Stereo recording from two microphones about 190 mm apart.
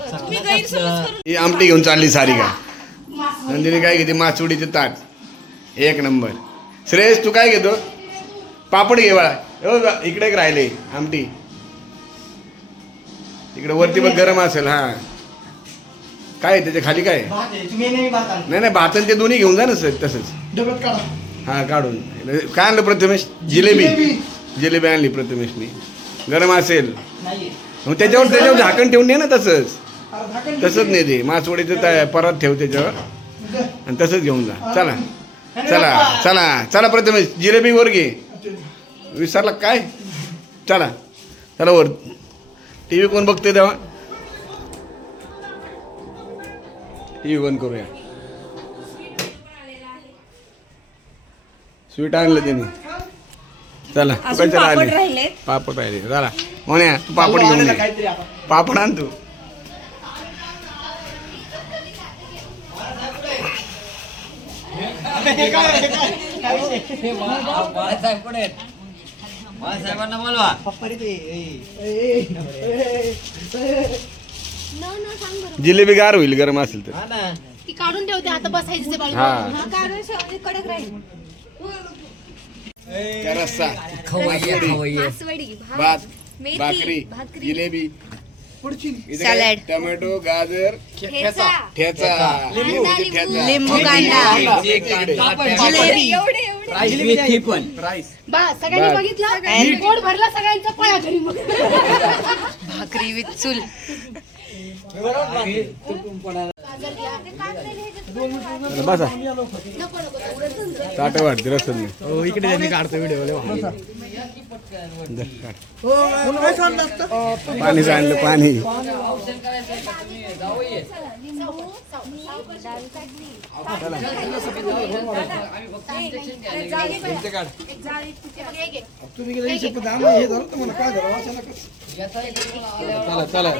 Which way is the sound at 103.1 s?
Centre (ahead or behind).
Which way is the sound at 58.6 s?
5° right (ahead or behind).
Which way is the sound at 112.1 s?
60° left (ahead or behind).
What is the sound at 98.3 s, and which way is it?
Speech, 55° right (ahead or behind).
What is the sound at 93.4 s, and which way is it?
Speech, 5° right (ahead or behind).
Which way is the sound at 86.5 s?
65° right (ahead or behind).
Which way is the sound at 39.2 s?
Centre (ahead or behind).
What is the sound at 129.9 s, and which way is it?
Speech, 60° left (ahead or behind).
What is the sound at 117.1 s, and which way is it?
Speech, 5° right (ahead or behind).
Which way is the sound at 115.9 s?
85° right.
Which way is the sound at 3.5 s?
Centre (ahead or behind).